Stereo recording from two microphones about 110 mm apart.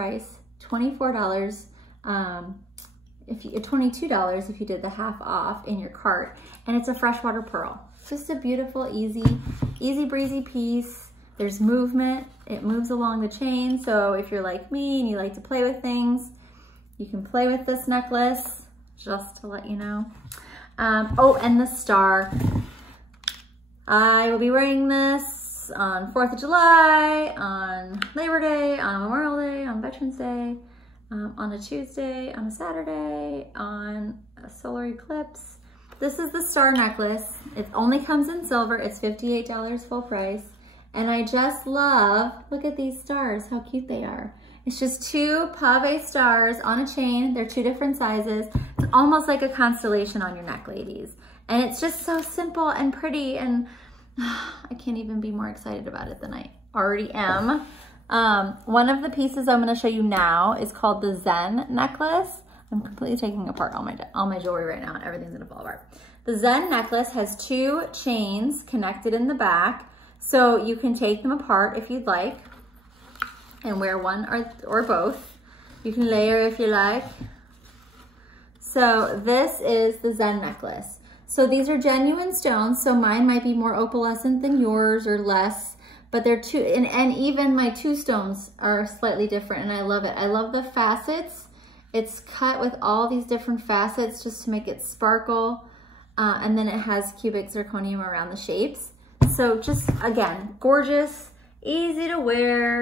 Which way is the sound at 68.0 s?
15° right (ahead or behind).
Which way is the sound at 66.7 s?
15° right (ahead or behind).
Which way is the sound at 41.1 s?
30° right (ahead or behind).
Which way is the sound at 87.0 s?
40° right (ahead or behind).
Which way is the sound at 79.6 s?
30° right (ahead or behind).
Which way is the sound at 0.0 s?
30° right (ahead or behind).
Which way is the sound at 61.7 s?
15° right (ahead or behind).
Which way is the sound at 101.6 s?
15° left (ahead or behind).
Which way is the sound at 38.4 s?
20° right (ahead or behind).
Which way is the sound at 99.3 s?
15° right (ahead or behind).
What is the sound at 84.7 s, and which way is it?
Speech, 60° right (ahead or behind).